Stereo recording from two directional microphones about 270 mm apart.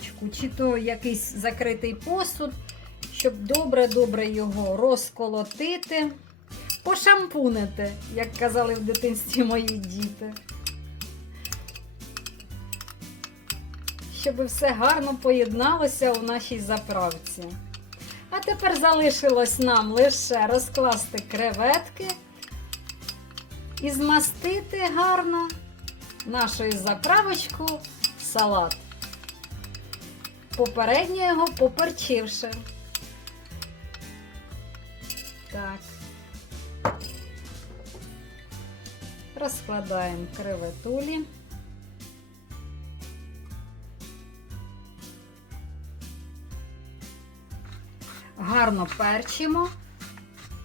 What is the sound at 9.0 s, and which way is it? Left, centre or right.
Speech, left.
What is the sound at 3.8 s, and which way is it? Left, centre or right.
Speech, left.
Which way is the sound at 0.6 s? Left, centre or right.
Left.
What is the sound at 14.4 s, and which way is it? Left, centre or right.
Speech, left.